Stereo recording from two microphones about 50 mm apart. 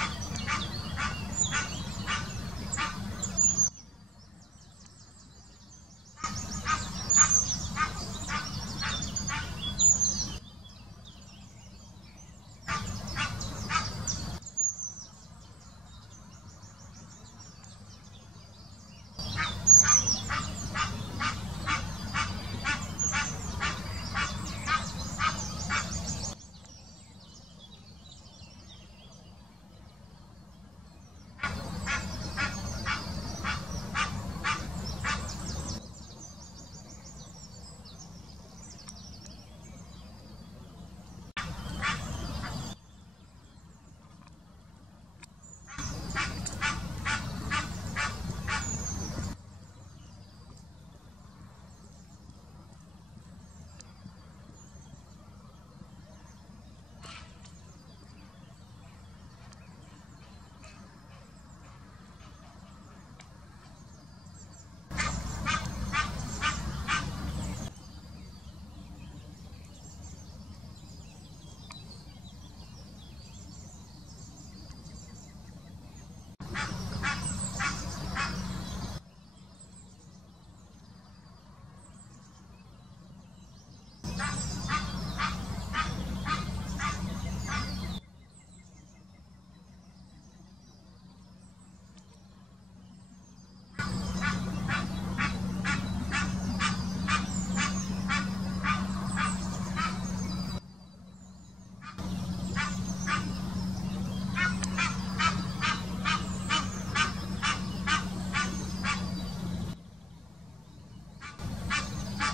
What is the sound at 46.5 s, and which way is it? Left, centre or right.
Goose, centre.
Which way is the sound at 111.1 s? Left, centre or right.
Centre.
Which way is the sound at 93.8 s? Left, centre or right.
Centre.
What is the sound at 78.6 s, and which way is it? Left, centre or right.
Vehicle, centre.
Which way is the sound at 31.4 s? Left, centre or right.
Centre.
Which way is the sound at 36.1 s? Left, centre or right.
Centre.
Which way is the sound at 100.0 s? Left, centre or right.
Centre.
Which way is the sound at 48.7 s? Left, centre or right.
Right.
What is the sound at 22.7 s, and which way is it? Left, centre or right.
Goose, centre.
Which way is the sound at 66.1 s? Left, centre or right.
Centre.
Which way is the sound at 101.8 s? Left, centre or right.
Centre.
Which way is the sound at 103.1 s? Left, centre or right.
Centre.